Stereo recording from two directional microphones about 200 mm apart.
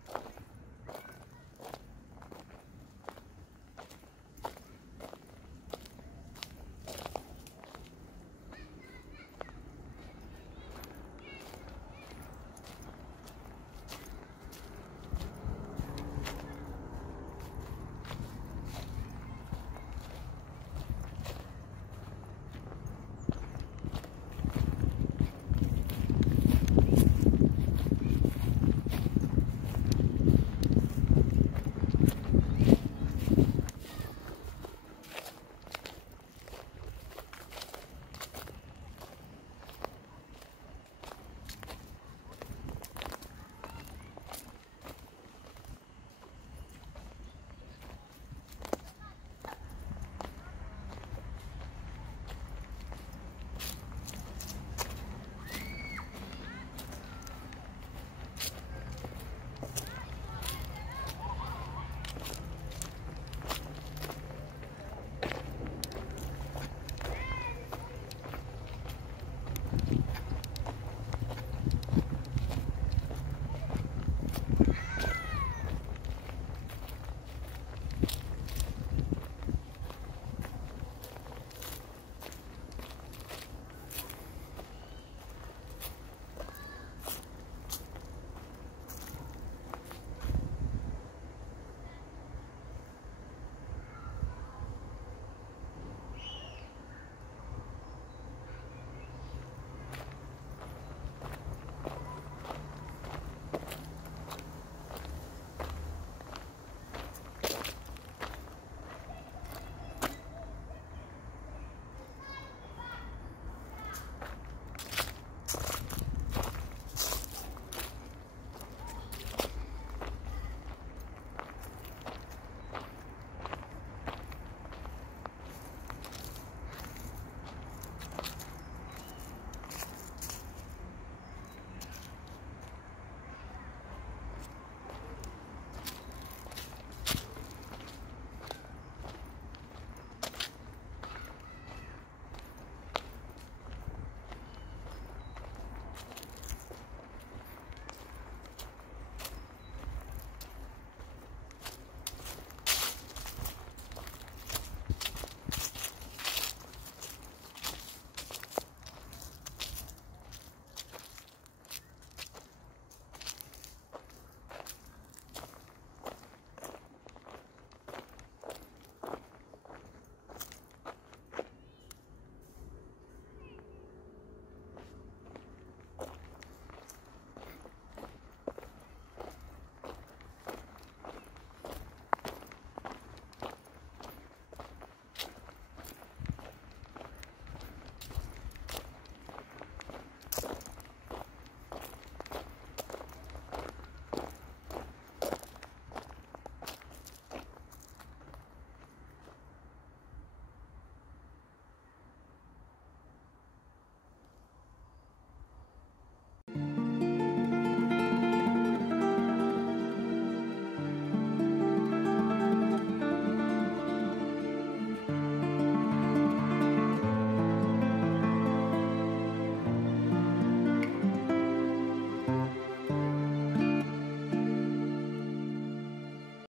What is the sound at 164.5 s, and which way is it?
Walk, 5° right (ahead or behind).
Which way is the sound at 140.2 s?
Centre (ahead or behind).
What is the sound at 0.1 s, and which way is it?
Walk, 5° left (ahead or behind).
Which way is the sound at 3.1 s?
5° left (ahead or behind).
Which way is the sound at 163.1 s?
5° right (ahead or behind).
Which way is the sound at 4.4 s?
Centre (ahead or behind).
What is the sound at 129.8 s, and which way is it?
Walk, 45° left (ahead or behind).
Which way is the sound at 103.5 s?
Centre (ahead or behind).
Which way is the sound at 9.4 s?
5° left (ahead or behind).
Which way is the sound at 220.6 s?
Centre (ahead or behind).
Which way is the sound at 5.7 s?
5° left (ahead or behind).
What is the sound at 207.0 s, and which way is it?
Music, centre (ahead or behind).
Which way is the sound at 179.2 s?
Centre (ahead or behind).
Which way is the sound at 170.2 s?
10° left (ahead or behind).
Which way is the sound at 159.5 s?
5° left (ahead or behind).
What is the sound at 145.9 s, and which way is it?
Crushing, 5° left (ahead or behind).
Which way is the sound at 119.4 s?
Centre (ahead or behind).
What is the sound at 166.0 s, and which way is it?
Walk, 10° left (ahead or behind).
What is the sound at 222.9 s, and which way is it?
Music, centre (ahead or behind).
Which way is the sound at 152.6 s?
5° left (ahead or behind).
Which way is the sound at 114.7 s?
Centre (ahead or behind).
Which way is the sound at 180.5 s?
5° left (ahead or behind).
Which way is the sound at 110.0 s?
Centre (ahead or behind).